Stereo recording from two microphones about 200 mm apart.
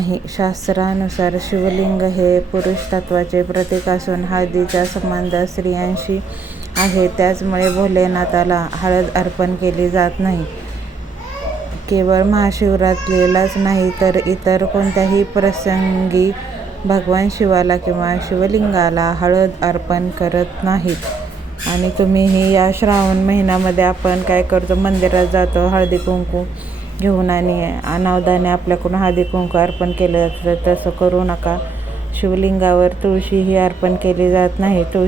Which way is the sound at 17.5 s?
15° right (ahead or behind).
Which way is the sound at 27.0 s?
10° right (ahead or behind).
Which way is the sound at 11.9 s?
15° right (ahead or behind).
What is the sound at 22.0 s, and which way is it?
Speech, 15° right (ahead or behind).